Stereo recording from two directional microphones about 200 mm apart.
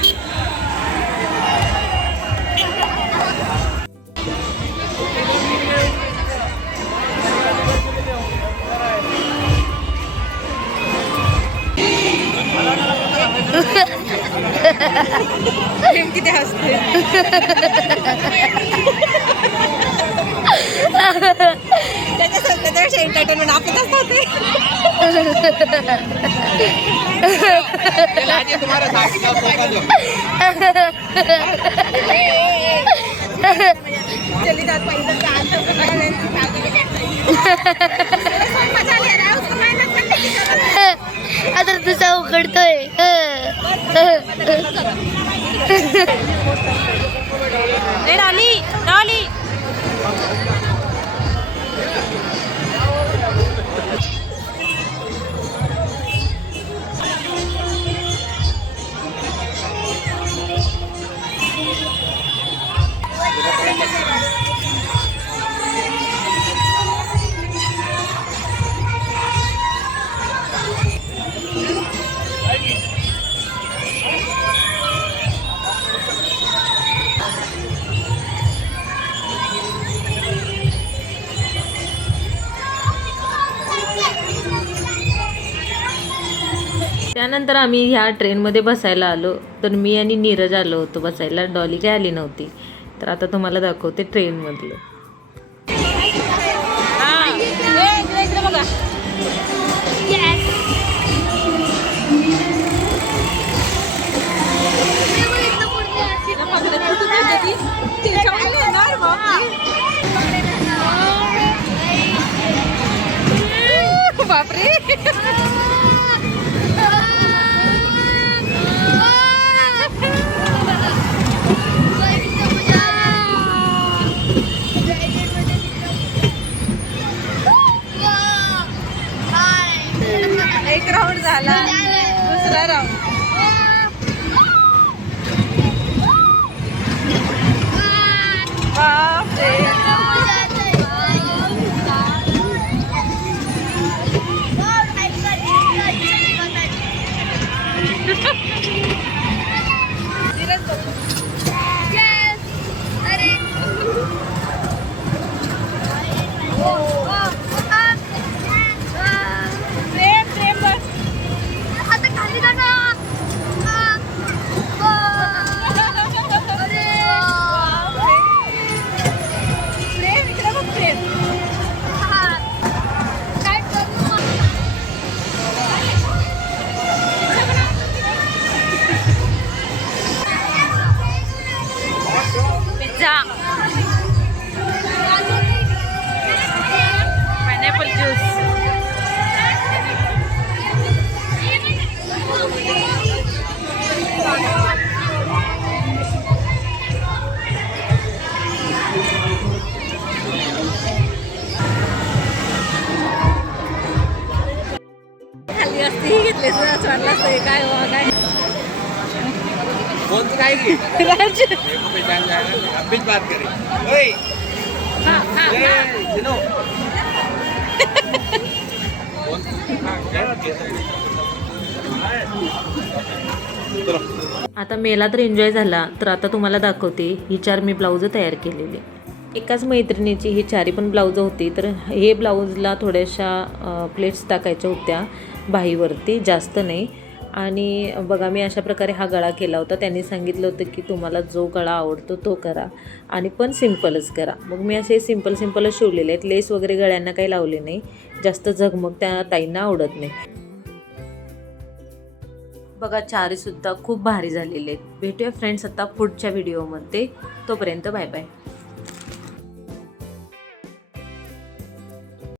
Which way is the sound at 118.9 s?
60° right (ahead or behind).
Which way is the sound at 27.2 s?
Centre (ahead or behind).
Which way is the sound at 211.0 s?
5° left (ahead or behind).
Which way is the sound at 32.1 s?
25° right (ahead or behind).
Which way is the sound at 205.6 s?
50° left (ahead or behind).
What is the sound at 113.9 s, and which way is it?
Vehicle, 20° right (ahead or behind).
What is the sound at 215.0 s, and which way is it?
Music, 55° left (ahead or behind).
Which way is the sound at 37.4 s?
Centre (ahead or behind).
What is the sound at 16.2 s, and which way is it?
Chatter, 45° left (ahead or behind).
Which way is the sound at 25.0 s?
Centre (ahead or behind).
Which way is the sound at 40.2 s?
5° right (ahead or behind).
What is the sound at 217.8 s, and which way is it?
Music, centre (ahead or behind).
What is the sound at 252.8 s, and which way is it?
A woman's voice, 15° left (ahead or behind).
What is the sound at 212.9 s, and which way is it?
Speech, 45° left (ahead or behind).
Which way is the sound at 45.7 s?
5° right (ahead or behind).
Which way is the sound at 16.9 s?
Centre (ahead or behind).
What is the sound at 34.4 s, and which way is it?
Speech, 50° left (ahead or behind).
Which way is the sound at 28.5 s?
15° left (ahead or behind).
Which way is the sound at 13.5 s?
Centre (ahead or behind).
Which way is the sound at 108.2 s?
20° left (ahead or behind).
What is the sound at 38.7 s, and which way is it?
Hubbub, 50° left (ahead or behind).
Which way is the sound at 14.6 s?
5° right (ahead or behind).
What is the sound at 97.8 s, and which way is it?
Music, 10° right (ahead or behind).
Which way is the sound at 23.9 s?
25° right (ahead or behind).